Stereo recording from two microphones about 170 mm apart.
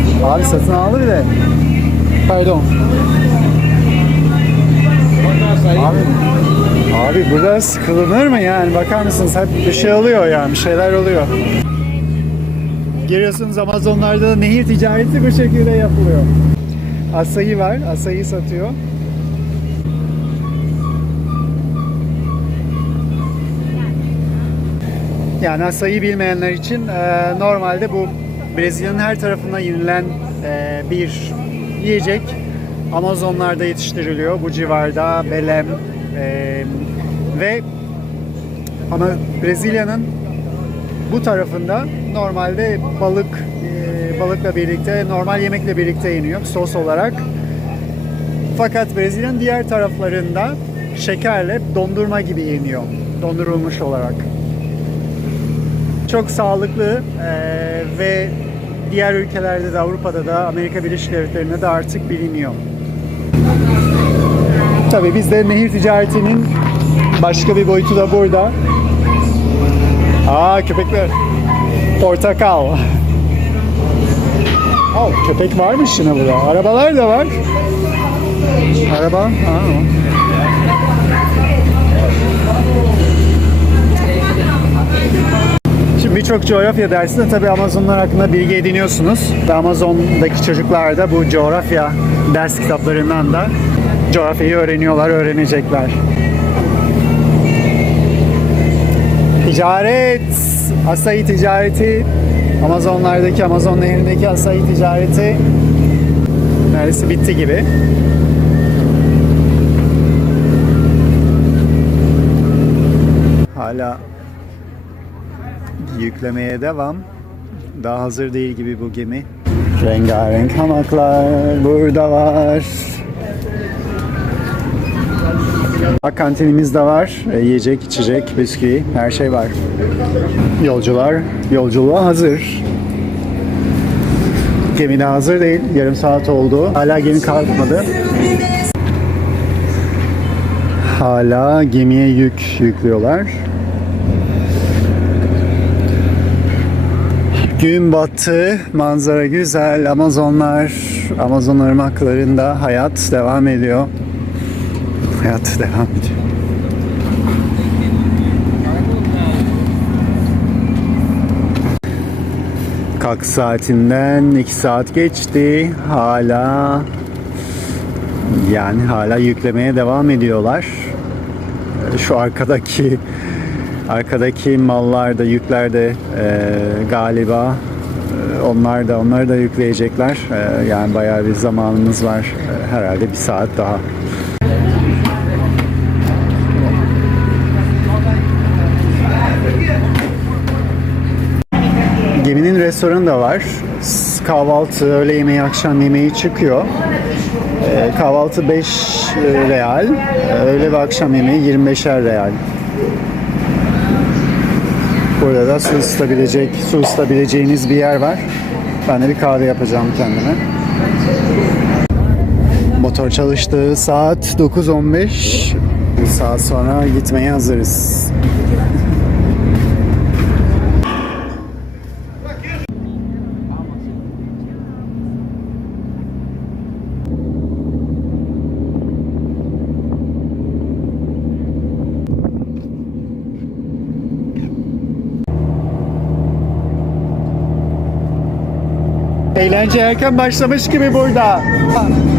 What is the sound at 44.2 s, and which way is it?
Speech, 10° right (ahead or behind).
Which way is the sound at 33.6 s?
5° right (ahead or behind).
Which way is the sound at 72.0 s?
20° right (ahead or behind).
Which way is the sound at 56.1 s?
15° right (ahead or behind).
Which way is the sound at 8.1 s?
5° right (ahead or behind).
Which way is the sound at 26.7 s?
20° right (ahead or behind).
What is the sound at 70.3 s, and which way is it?
Speech, 10° right (ahead or behind).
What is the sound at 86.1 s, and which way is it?
Speech, 15° right (ahead or behind).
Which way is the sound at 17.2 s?
10° right (ahead or behind).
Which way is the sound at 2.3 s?
35° right (ahead or behind).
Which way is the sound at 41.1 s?
5° right (ahead or behind).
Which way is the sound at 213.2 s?
5° right (ahead or behind).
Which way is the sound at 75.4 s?
35° right (ahead or behind).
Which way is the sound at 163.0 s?
5° right (ahead or behind).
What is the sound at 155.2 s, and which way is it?
Speech, 15° right (ahead or behind).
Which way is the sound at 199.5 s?
10° right (ahead or behind).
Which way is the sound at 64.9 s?
20° right (ahead or behind).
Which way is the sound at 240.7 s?
15° right (ahead or behind).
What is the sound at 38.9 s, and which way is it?
Speech, 10° right (ahead or behind).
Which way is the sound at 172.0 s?
10° right (ahead or behind).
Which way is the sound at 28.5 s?
Centre (ahead or behind).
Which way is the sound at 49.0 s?
20° right (ahead or behind).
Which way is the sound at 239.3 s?
30° right (ahead or behind).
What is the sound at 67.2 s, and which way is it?
Speech, 20° right (ahead or behind).